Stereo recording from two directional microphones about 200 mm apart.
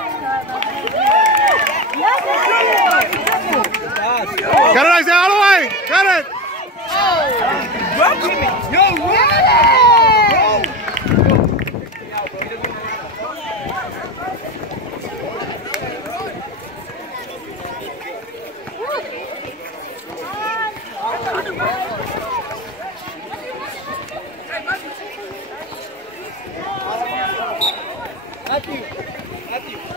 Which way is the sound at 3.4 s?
40° left (ahead or behind).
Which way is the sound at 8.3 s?
55° left (ahead or behind).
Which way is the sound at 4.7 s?
Centre (ahead or behind).